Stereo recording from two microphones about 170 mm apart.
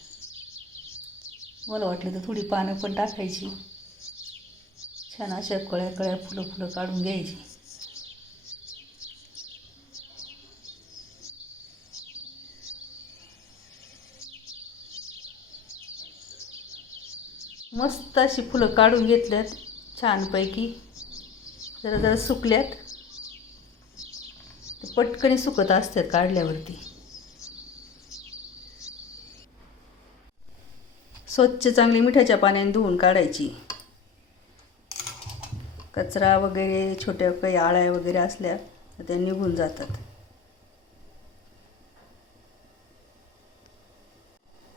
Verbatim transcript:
मला वाटलं तर थोडी पानं पण टाकायची. छान अशा कळ्या कळ्या फुलं फुलं काढून घ्यायची. मस्त अशी फुलं काढून घेतल्यात छानपैकी. जरा जरा सुकल्यात. ते पटकन सुकत असतात काढल्यावरती. स्वच्छ चांगली मिठाच्या पाण्याने धुवून काढायची. कचरा वगैरे छोट्या काही आळ्या वगैरे असल्या तर त्या निघून जातात.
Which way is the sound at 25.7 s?
40° left (ahead or behind).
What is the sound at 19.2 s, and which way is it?
Speech, 20° left (ahead or behind).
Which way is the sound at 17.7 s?
20° left (ahead or behind).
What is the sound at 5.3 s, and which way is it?
Speech, 5° right (ahead or behind).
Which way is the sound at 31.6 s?
35° left (ahead or behind).